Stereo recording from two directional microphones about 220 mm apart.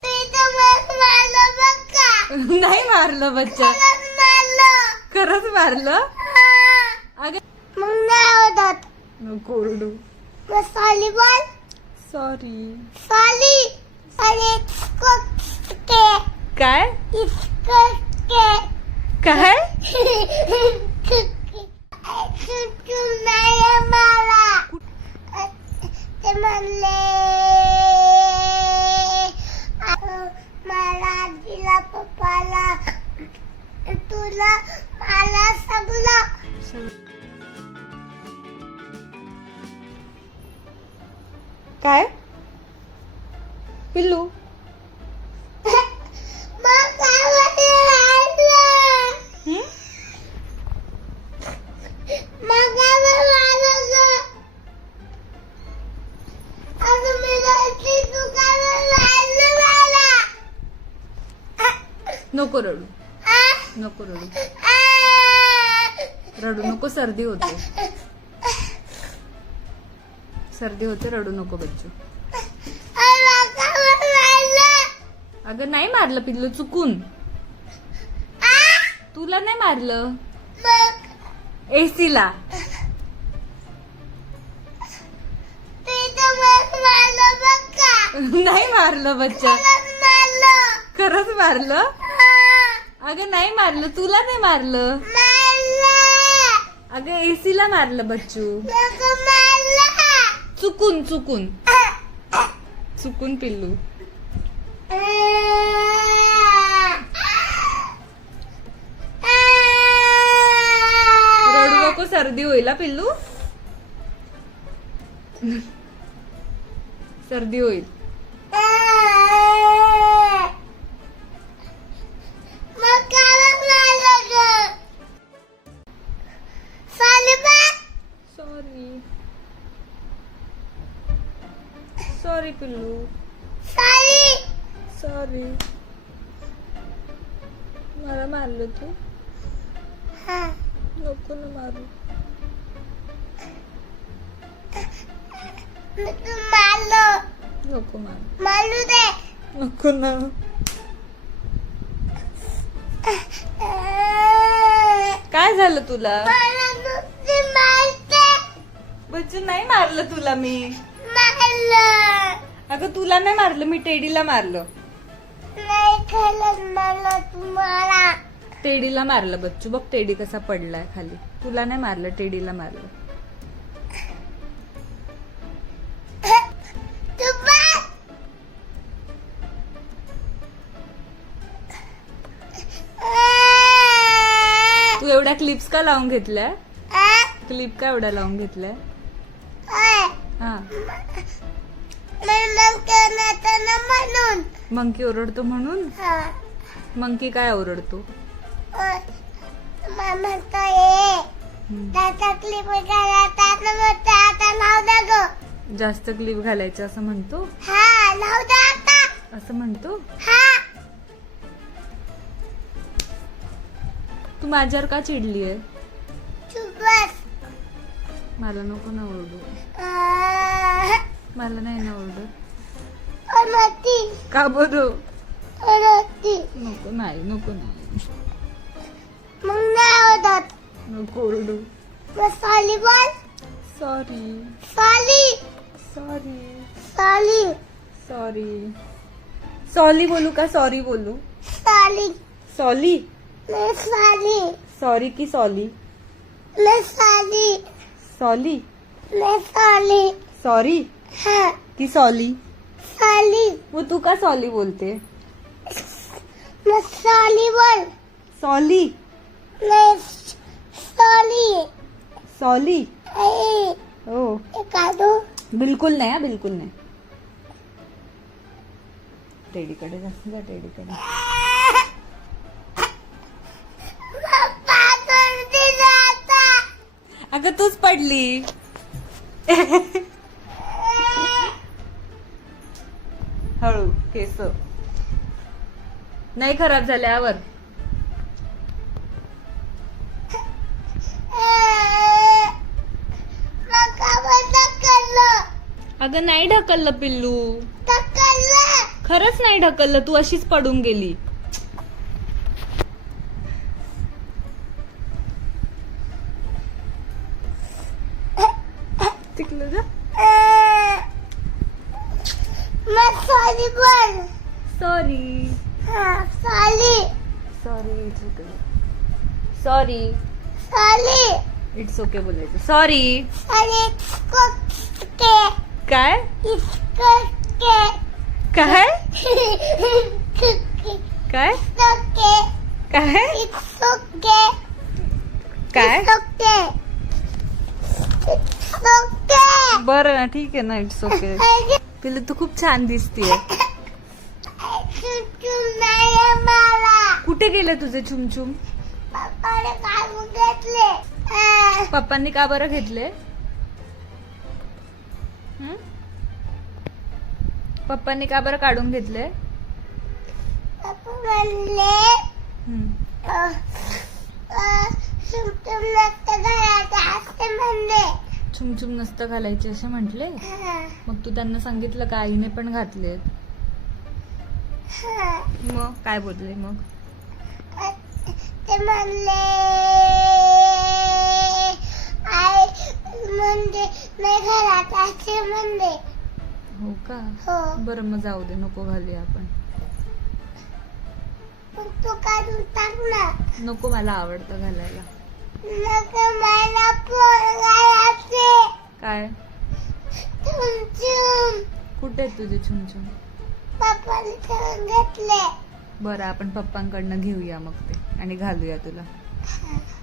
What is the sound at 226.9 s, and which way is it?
Speech, 20° right (ahead or behind).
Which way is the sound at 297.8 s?
15° right (ahead or behind).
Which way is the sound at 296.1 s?
30° right (ahead or behind).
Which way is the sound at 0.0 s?
Centre (ahead or behind).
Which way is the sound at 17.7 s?
5° right (ahead or behind).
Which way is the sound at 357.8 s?
15° right (ahead or behind).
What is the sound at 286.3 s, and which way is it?
A woman's voice, 15° right (ahead or behind).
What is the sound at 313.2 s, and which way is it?
Child singing, 25° right (ahead or behind).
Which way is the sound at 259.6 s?
Centre (ahead or behind).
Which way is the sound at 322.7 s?
5° left (ahead or behind).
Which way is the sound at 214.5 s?
15° right (ahead or behind).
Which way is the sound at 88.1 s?
15° right (ahead or behind).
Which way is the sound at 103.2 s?
25° right (ahead or behind).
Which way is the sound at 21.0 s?
30° right (ahead or behind).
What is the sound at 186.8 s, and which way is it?
Babbling, centre (ahead or behind).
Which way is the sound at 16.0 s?
Centre (ahead or behind).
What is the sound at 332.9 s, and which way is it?
A child's voice, 5° right (ahead or behind).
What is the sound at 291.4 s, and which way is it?
Baby cry, 15° right (ahead or behind).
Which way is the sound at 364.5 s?
15° right (ahead or behind).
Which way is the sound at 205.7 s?
15° right (ahead or behind).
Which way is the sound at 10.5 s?
10° right (ahead or behind).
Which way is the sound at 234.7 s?
5° right (ahead or behind).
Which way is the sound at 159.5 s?
5° left (ahead or behind).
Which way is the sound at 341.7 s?
10° right (ahead or behind).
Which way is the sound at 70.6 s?
15° right (ahead or behind).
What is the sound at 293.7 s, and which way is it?
Child singing, 10° right (ahead or behind).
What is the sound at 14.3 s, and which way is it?
Speech, 25° right (ahead or behind).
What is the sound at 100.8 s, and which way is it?
Speech, 30° right (ahead or behind).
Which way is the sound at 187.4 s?
15° right (ahead or behind).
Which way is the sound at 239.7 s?
10° right (ahead or behind).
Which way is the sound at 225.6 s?
20° right (ahead or behind).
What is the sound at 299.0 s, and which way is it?
A woman's voice, 25° right (ahead or behind).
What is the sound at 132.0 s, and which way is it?
Music, centre (ahead or behind).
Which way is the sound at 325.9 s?
5° left (ahead or behind).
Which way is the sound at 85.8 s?
Centre (ahead or behind).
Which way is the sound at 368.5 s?
20° right (ahead or behind).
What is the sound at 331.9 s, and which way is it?
Child singing, 10° right (ahead or behind).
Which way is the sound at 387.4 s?
15° right (ahead or behind).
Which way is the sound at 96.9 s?
10° right (ahead or behind).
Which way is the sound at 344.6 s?
5° right (ahead or behind).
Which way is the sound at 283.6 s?
10° right (ahead or behind).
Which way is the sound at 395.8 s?
10° right (ahead or behind).